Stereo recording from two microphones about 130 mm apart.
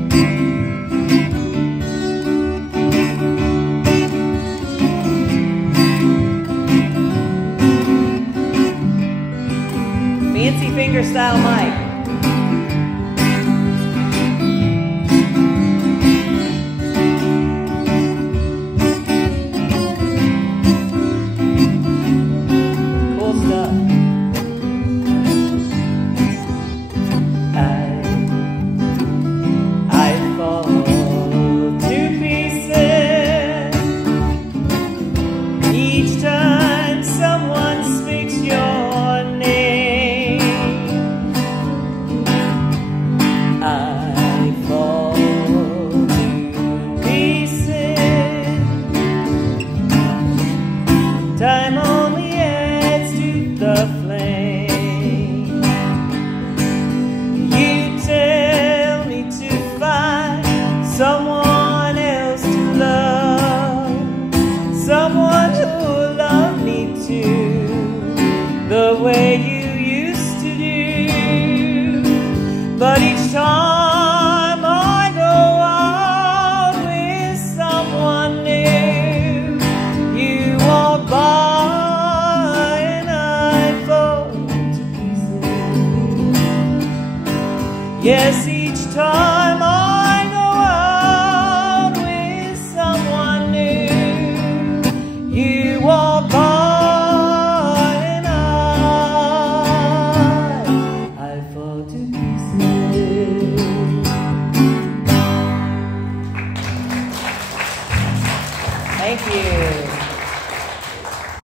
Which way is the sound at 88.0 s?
10° right (ahead or behind).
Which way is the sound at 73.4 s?
Centre (ahead or behind).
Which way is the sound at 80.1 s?
5° right (ahead or behind).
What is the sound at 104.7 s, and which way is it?
Music, 30° left (ahead or behind).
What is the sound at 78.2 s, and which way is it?
Music, 10° right (ahead or behind).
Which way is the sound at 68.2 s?
5° right (ahead or behind).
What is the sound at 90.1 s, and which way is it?
Music, 5° right (ahead or behind).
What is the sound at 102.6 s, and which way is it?
Music, 10° right (ahead or behind).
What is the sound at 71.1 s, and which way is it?
Music, 10° right (ahead or behind).